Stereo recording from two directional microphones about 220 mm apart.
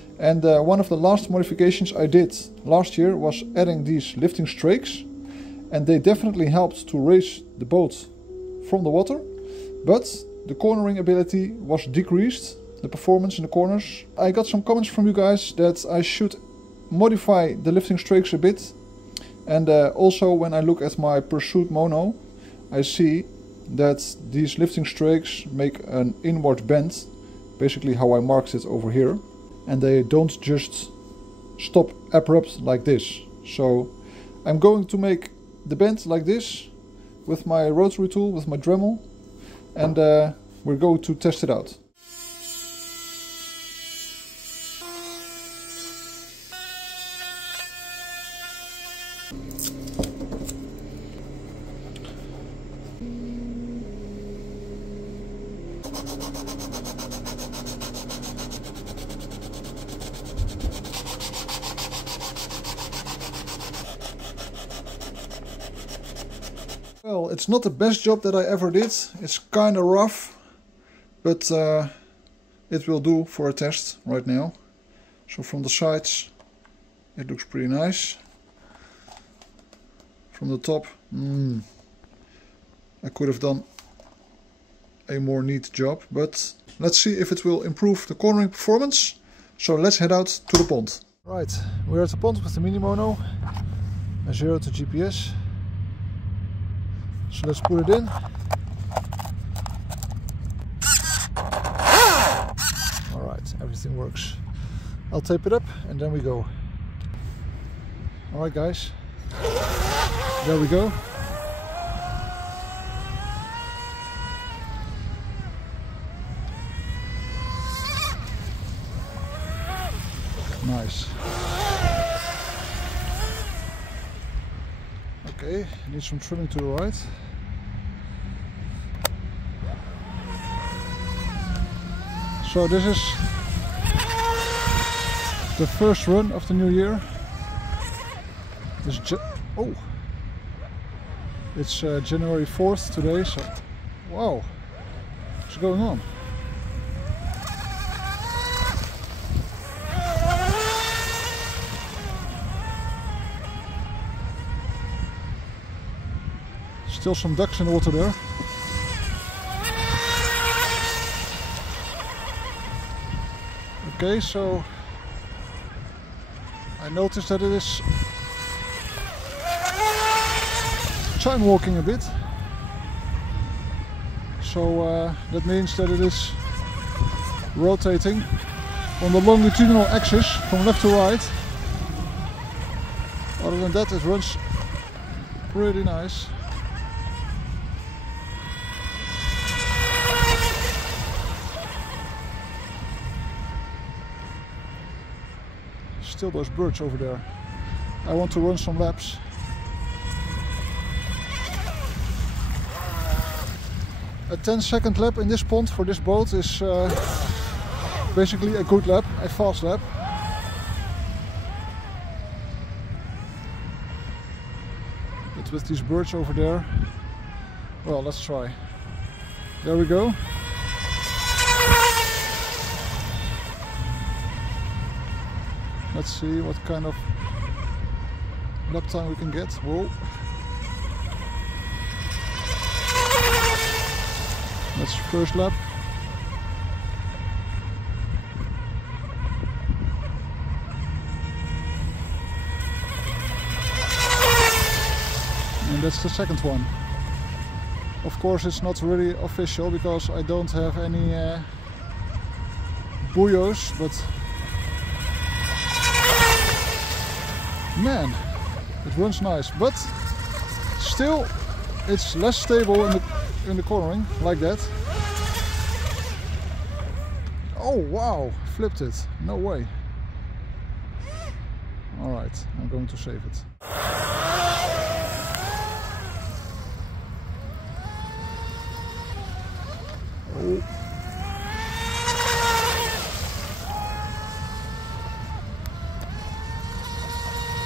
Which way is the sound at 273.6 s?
10° right (ahead or behind).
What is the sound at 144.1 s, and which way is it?
Speech, 5° right (ahead or behind).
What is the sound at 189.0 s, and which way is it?
Vehicle, 5° right (ahead or behind).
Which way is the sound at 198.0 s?
10° right (ahead or behind).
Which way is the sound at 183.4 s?
15° right (ahead or behind).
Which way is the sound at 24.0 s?
Centre (ahead or behind).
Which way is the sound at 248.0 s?
5° right (ahead or behind).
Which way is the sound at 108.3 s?
5° right (ahead or behind).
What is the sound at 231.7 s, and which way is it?
Mosquito, 5° right (ahead or behind).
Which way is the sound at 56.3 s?
15° right (ahead or behind).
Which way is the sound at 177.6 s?
Centre (ahead or behind).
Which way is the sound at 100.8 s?
20° right (ahead or behind).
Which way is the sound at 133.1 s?
10° right (ahead or behind).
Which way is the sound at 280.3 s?
15° right (ahead or behind).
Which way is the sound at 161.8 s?
5° right (ahead or behind).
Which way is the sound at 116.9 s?
10° right (ahead or behind).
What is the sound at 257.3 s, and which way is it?
Music, 10° right (ahead or behind).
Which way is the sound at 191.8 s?
10° right (ahead or behind).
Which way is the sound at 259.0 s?
Centre (ahead or behind).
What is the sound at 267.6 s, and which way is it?
Speech, centre (ahead or behind).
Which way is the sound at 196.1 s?
Centre (ahead or behind).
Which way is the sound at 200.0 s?
10° right (ahead or behind).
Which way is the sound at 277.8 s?
20° right (ahead or behind).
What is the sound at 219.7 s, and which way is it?
Vehicle, 5° right (ahead or behind).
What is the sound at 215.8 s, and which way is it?
Speech, 5° right (ahead or behind).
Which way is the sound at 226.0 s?
5° right (ahead or behind).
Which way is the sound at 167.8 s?
15° right (ahead or behind).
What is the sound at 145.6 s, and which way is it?
Speech, 5° right (ahead or behind).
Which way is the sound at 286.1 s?
15° right (ahead or behind).